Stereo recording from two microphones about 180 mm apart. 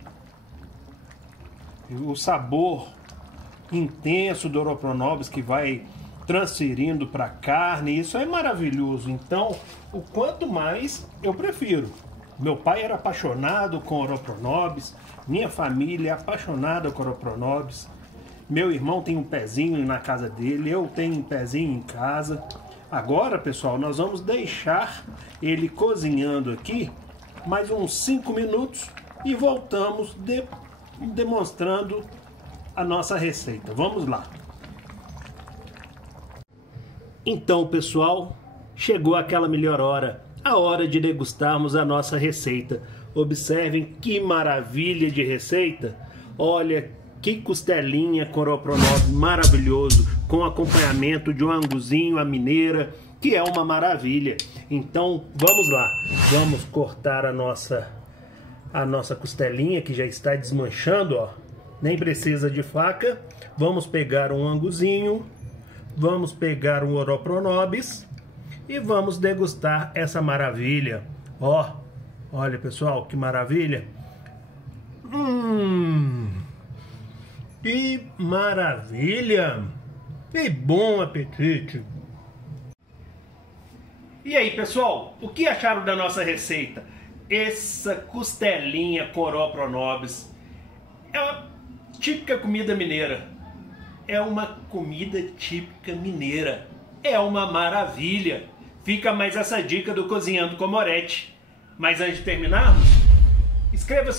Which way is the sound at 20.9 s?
35° left (ahead or behind).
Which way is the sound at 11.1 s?
35° left (ahead or behind).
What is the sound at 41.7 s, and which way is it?
Speech, 25° left (ahead or behind).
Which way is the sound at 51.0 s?
Centre (ahead or behind).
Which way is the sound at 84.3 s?
5° right (ahead or behind).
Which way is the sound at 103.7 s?
Centre (ahead or behind).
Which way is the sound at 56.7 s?
20° left (ahead or behind).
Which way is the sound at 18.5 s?
35° left (ahead or behind).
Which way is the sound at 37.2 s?
30° left (ahead or behind).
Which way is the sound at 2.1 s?
35° left (ahead or behind).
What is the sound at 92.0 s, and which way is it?
Speech, 5° right (ahead or behind).